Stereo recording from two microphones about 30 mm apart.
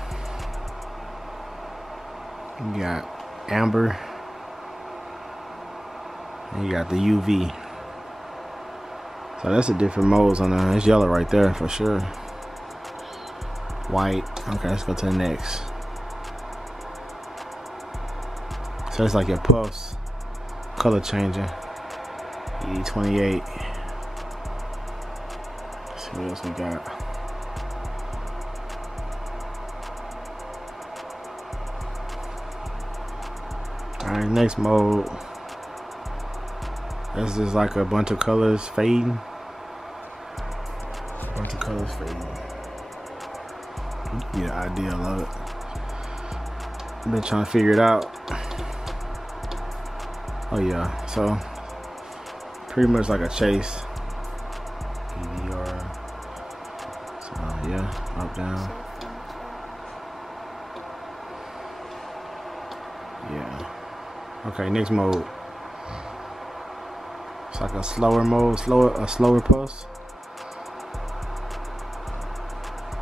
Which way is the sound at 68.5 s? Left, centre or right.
Right.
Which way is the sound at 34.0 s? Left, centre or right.
Centre.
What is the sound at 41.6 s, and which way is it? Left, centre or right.
Speech, centre.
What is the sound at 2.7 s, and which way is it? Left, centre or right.
Speech, centre.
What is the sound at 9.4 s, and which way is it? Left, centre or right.
Speech, right.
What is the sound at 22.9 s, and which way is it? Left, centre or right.
Speech, centre.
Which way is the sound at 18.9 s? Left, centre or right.
Centre.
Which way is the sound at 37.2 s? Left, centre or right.
Right.